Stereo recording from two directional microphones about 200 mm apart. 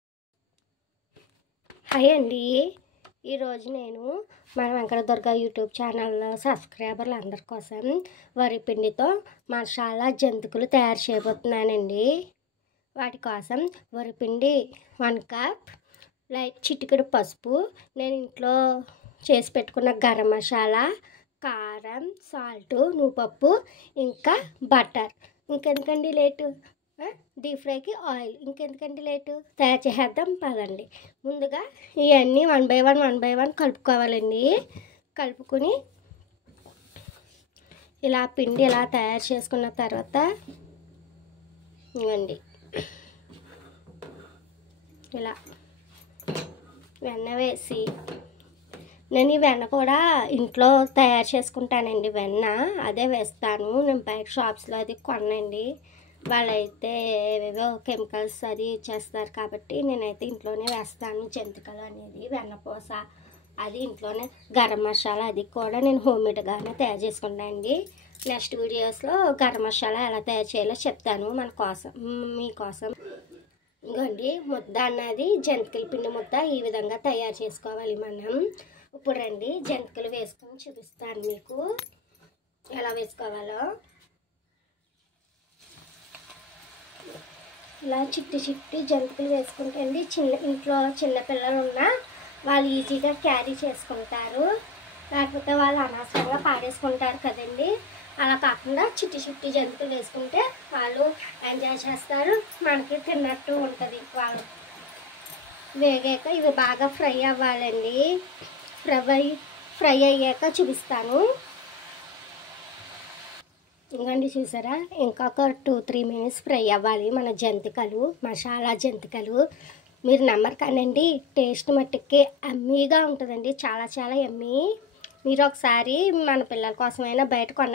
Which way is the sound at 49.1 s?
35° left (ahead or behind).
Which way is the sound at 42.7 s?
40° left (ahead or behind).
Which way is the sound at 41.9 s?
45° left (ahead or behind).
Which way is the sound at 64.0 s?
35° left (ahead or behind).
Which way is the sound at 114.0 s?
40° left (ahead or behind).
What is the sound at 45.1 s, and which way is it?
Speech, 50° left (ahead or behind).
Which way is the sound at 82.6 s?
50° left (ahead or behind).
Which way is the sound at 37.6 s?
45° left (ahead or behind).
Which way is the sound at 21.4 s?
45° left (ahead or behind).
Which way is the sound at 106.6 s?
45° left (ahead or behind).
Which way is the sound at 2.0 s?
45° left (ahead or behind).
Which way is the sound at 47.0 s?
40° left (ahead or behind).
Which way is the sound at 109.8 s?
35° left (ahead or behind).